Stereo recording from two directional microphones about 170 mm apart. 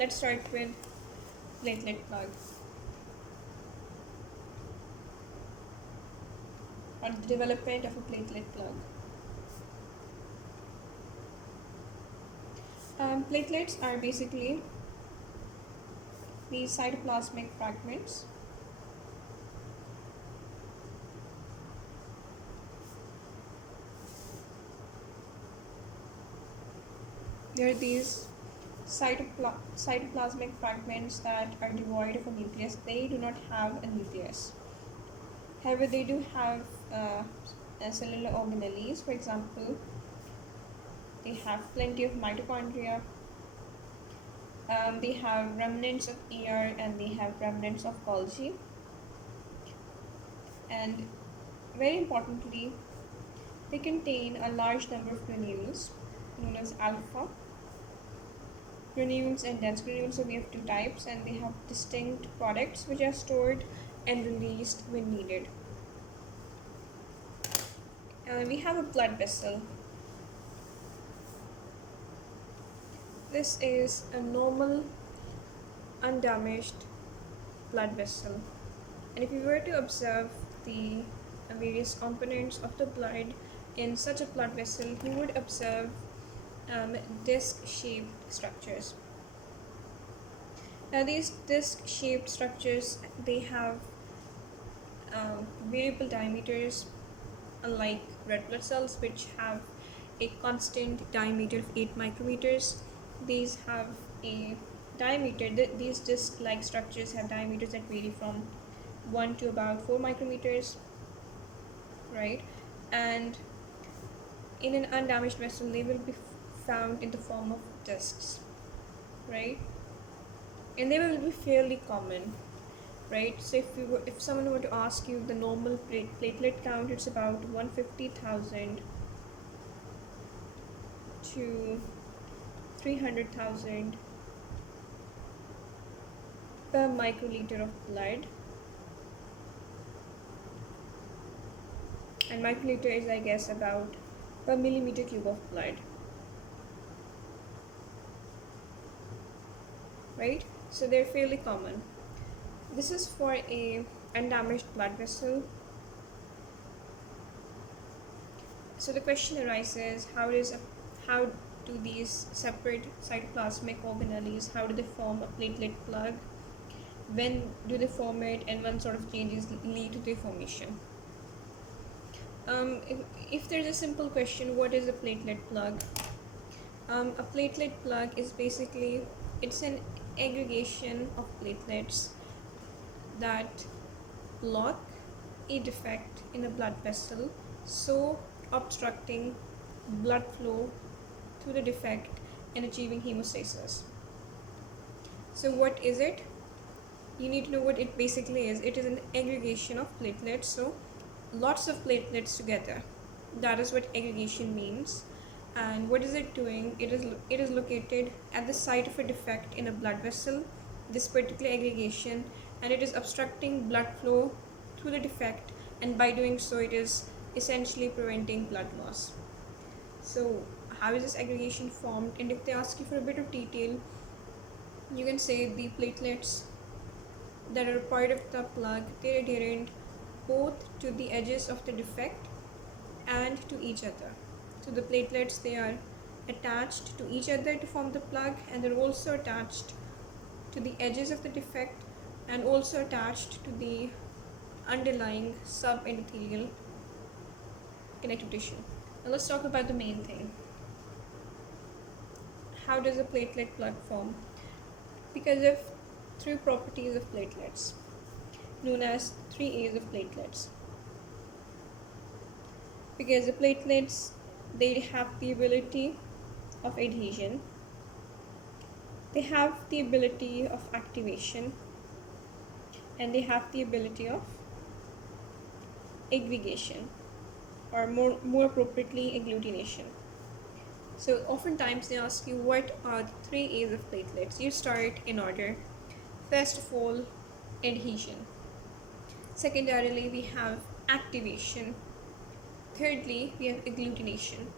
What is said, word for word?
Let's start with platelet plug. On the development of a platelet plug. Um, platelets are basically these cytoplasmic fragments There are these cytopla cytoplasmic fragments that are devoid of a nucleus. They do not have a nucleus. However, they do have uh, cellular organelles. For example, they have plenty of mitochondria. Um, they have remnants of E R and they have remnants of Golgi. And very importantly, they contain a large number of granules known as alpha granules and dense granules. So we have two types, and they have distinct products which are stored and released when needed. Uh, we have a blood vessel. This is a normal, undamaged blood vessel. And if you were to observe the uh, various components of the blood in such a blood vessel, you would observe um, disc-shaped structures. Now these disc-shaped structures, they have uh, variable diameters, unlike red blood cells which have a constant diameter of eight micrometers. These have a diameter, th these disc-like structures have diameters that vary from one to about four micrometers, right? And in an undamaged vessel, they will be found in the form of discs, right? And they will be fairly common, right? So if you were, if someone were to ask you the normal platelet count, it's about one hundred fifty thousand to three hundred thousand per microliter of blood. And microliter is, I guess, about per millimeter cube of blood, right? So they're fairly common. This is for a undamaged blood vessel. So the question arises, how is a, how do these separate cytoplasmic organelles, how do they form a platelet plug? When do they form it, and what sort of changes lead to their formation? Um, if, if there's a simple question, what is a platelet plug? Um, a platelet plug is basically, it's an aggregation of platelets that block a defect in a blood vessel, so obstructing blood flow to the defect and achieving hemostasis. So what is it? You need to know what it basically is. It is an aggregation of platelets, so lots of platelets together. That is what aggregation means. And what is it doing? It is it is located at the site of a defect in a blood vessel, this particular aggregation, and it is obstructing blood flow through the defect, and by doing so it is essentially preventing blood loss. So how is this aggregation formed? And if they ask you for a bit of detail, you can say the platelets that are part of the plug, they are adherent both to the edges of the defect and to each other. So the platelets, they are attached to each other to form the plug, and they're also attached to the edges of the defect and also attached to the underlying subendothelial connective tissue. Now let's talk about the main thing. How does a platelet plug form? Because of three properties of platelets, known as three A's of platelets. Because the platelets, they have the ability of adhesion, they have the ability of activation, and they have the ability of aggregation, or more, more appropriately agglutination. So oftentimes they ask you, what are the three A's of platelets? You start in order. First of all, adhesion. Secondarily, we have activation. Thirdly, we have agglutination.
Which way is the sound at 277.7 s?
50° right (ahead or behind).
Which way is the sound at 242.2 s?
90° right.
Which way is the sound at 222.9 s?
75° right (ahead or behind).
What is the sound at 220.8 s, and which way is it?
A woman's voice, 85° right.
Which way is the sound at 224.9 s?
85° right.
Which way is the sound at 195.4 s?
80° right.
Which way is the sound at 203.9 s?
90° right.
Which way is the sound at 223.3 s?
85° right.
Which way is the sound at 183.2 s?
75° right (ahead or behind).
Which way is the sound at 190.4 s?
70° right (ahead or behind).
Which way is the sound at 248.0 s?
90° right.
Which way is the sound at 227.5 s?
80° right.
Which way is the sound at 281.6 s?
60° right (ahead or behind).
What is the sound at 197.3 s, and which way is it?
A woman's voice, 85° right.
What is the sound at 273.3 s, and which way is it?
A woman's voice, 55° right (ahead or behind).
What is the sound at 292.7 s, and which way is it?
A woman's voice, 75° right (ahead or behind).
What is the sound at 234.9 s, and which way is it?
A woman's voice, 85° right.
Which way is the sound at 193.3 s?
75° right (ahead or behind).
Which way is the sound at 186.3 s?
75° right (ahead or behind).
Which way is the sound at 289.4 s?
75° right (ahead or behind).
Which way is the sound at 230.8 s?
85° right.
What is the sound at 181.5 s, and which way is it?
Speech, 75° right (ahead or behind).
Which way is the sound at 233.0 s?
85° right.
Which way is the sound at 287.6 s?
70° right (ahead or behind).